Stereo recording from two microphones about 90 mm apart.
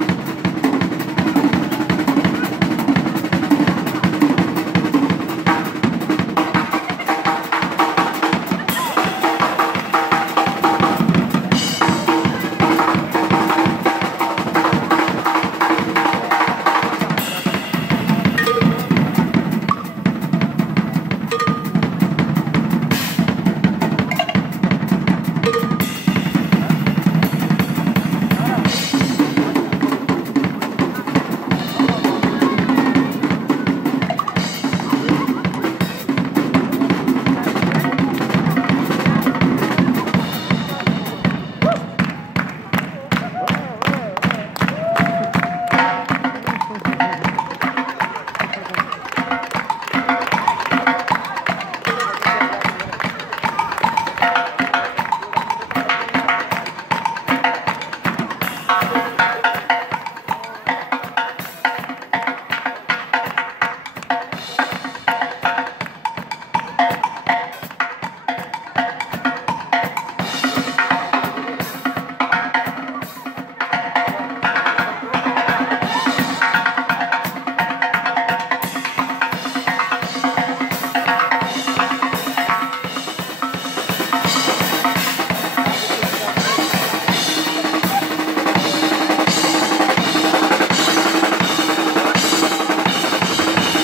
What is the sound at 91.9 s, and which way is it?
Drum, 20° left (ahead or behind).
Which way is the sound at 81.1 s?
20° left (ahead or behind).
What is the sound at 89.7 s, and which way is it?
Drum, 25° left (ahead or behind).